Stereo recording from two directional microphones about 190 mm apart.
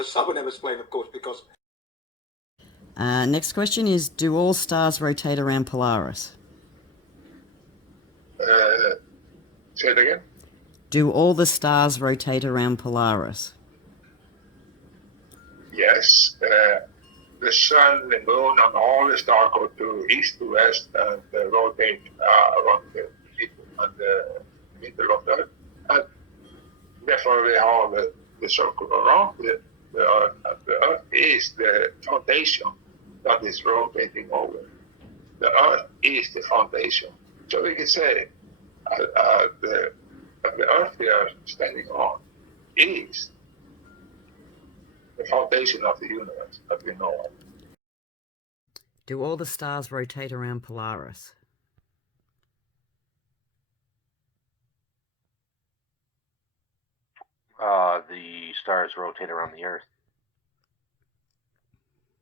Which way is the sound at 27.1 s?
40° right (ahead or behind).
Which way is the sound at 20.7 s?
40° right (ahead or behind).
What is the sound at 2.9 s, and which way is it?
Speech, 20° left (ahead or behind).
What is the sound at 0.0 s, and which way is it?
Speech, 25° left (ahead or behind).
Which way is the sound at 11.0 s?
20° left (ahead or behind).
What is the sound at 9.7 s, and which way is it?
Speech, 40° right (ahead or behind).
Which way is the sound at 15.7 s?
45° right (ahead or behind).